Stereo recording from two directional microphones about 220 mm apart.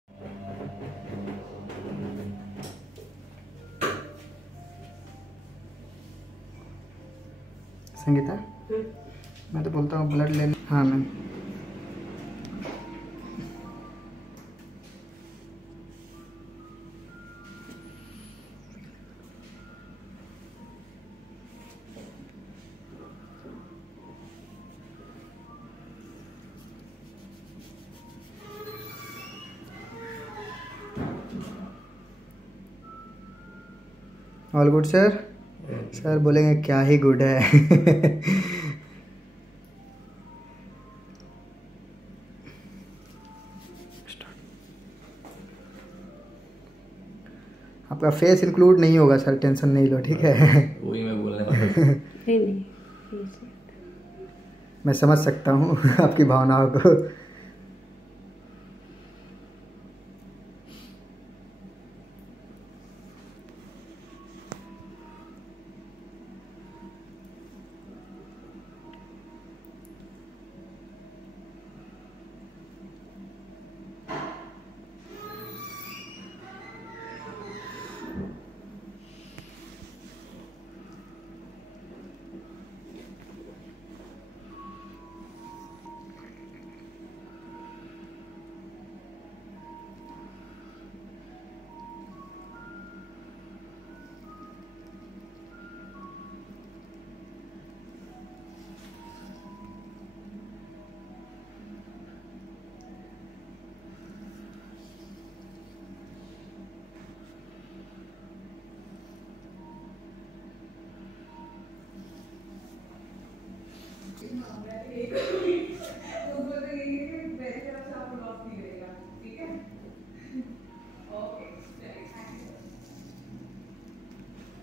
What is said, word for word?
संगीता, मैं तो बोलता हूँ ब्लड ले। हाँ ma'am. All good sir. Sir बोलेंगे क्या ही गुड है। आपका फेस इंक्लूड नहीं होगा सर, टेंशन नहीं लो, ठीक है। वही मैं बोलने वाला था। नहीं नहीं, मैं समझ सकता हूँ आपकी भावनाओं को।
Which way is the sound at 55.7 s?
10° left (ahead or behind).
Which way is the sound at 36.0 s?
Centre (ahead or behind).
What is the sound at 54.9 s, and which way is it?
Speech, 25° left (ahead or behind).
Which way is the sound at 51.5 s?
20° left (ahead or behind).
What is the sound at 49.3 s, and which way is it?
Speech, 20° left (ahead or behind).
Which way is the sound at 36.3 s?
15° left (ahead or behind).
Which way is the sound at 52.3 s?
35° left (ahead or behind).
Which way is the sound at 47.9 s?
Centre (ahead or behind).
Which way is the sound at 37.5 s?
Centre (ahead or behind).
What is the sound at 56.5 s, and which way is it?
Speech, 20° left (ahead or behind).